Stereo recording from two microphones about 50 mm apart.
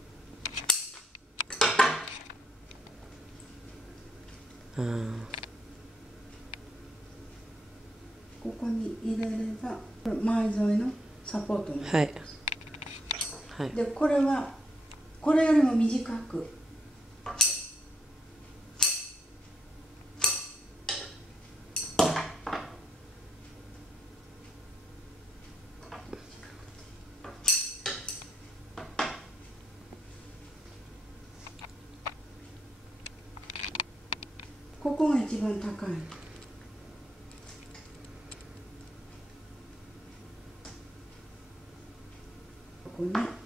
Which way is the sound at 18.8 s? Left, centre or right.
Centre.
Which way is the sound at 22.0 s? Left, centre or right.
Centre.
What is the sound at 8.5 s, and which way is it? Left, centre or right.
A woman's voice, centre.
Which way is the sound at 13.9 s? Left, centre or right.
Centre.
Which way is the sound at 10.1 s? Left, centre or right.
Left.